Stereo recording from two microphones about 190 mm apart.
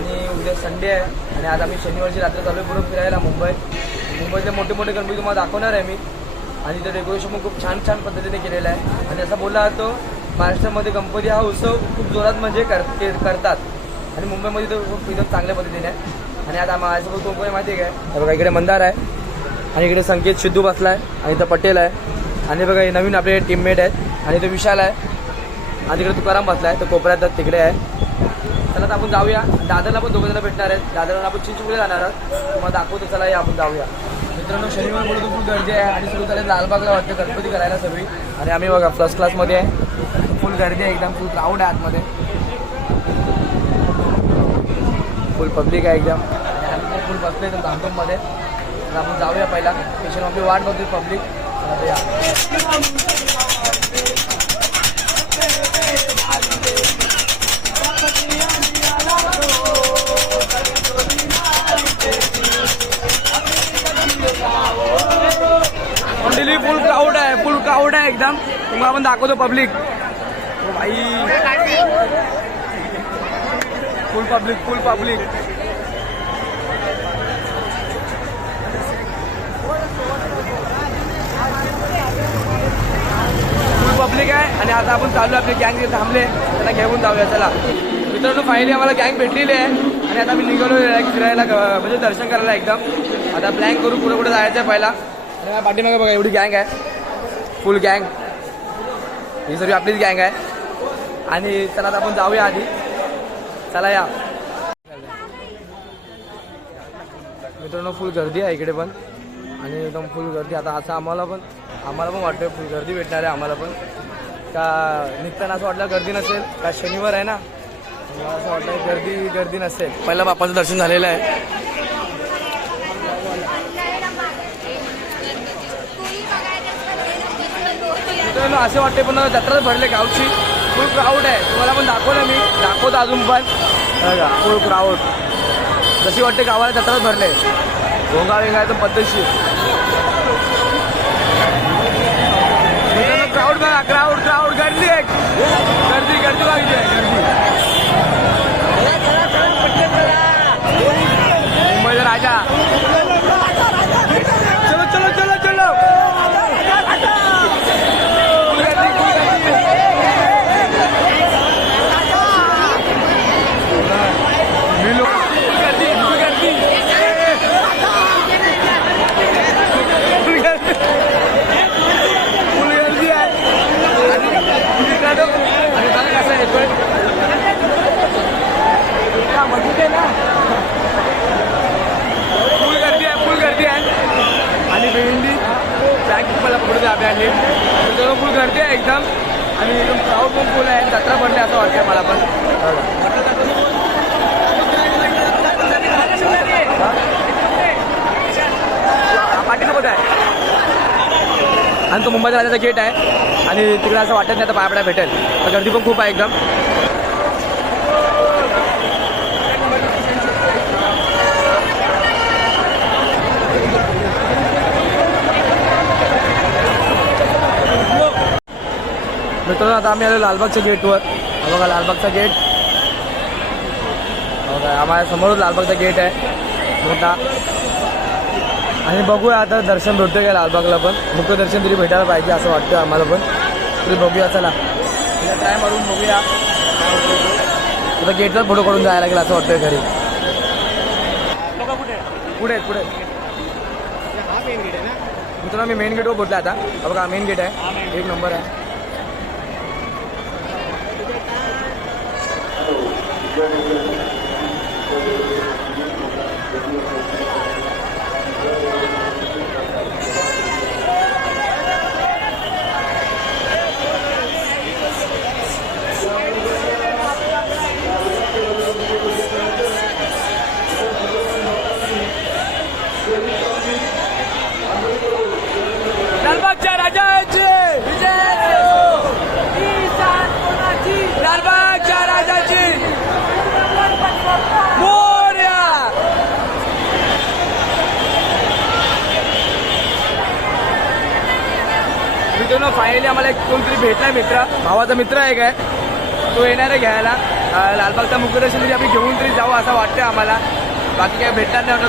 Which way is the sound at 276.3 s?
10° left (ahead or behind).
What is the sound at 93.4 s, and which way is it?
A man's voice, 5° right (ahead or behind).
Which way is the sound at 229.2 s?
15° right (ahead or behind).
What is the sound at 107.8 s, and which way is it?
A man's voice, centre (ahead or behind).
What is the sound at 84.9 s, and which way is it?
A man's voice, 10° right (ahead or behind).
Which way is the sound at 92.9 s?
10° left (ahead or behind).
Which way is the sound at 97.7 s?
Centre (ahead or behind).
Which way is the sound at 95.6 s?
45° right (ahead or behind).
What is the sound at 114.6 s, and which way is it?
Speech, 5° right (ahead or behind).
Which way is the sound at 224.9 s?
10° right (ahead or behind).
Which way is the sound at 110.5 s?
10° right (ahead or behind).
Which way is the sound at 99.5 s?
Centre (ahead or behind).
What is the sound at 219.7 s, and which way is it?
A man's voice, 10° right (ahead or behind).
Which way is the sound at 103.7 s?
10° right (ahead or behind).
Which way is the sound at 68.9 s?
5° left (ahead or behind).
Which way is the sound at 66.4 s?
5° right (ahead or behind).